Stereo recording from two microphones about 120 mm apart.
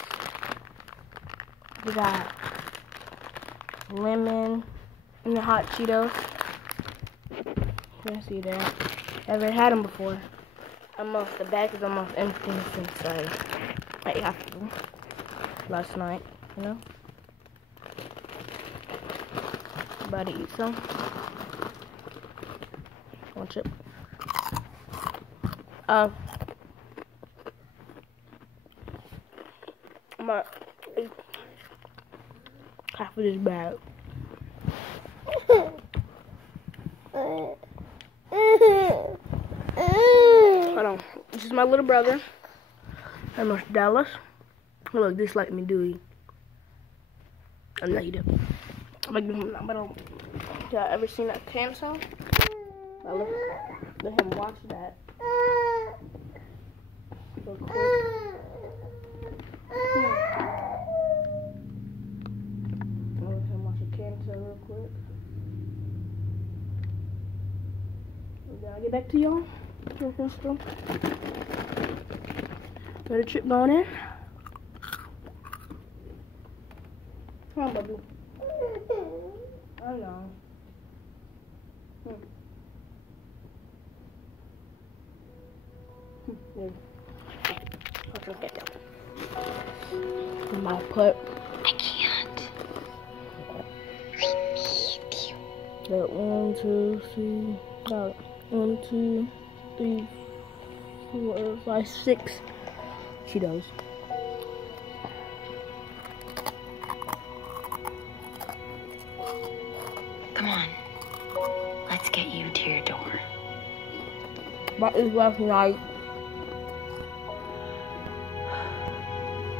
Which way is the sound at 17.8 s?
55° left (ahead or behind).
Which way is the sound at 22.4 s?
45° left (ahead or behind).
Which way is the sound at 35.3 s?
35° right (ahead or behind).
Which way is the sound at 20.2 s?
35° left (ahead or behind).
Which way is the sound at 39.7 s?
60° right (ahead or behind).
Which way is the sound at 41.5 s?
20° left (ahead or behind).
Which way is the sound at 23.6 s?
5° right (ahead or behind).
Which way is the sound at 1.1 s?
35° right (ahead or behind).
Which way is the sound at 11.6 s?
70° left (ahead or behind).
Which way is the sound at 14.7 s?
45° left (ahead or behind).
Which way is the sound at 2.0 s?
5° left (ahead or behind).